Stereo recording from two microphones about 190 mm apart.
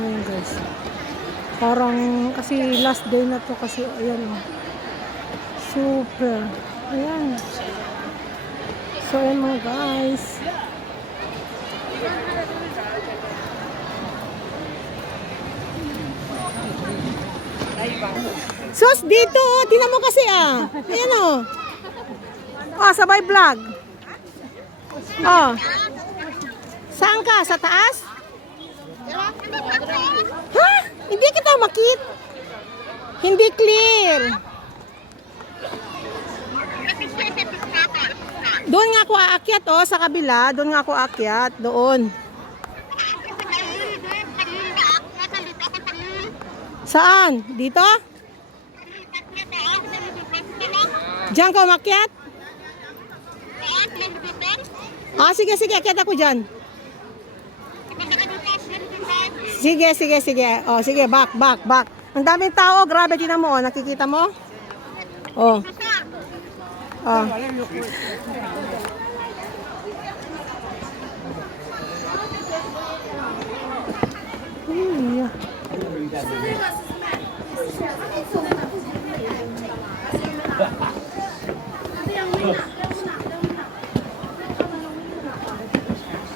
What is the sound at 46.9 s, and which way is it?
A woman's voice, 25° left (ahead or behind).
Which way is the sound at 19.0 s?
35° left (ahead or behind).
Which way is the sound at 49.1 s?
35° left (ahead or behind).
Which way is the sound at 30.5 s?
20° left (ahead or behind).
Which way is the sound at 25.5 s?
55° left (ahead or behind).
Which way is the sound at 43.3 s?
40° left (ahead or behind).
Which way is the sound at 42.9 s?
40° left (ahead or behind).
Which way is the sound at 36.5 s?
50° left (ahead or behind).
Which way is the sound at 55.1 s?
35° left (ahead or behind).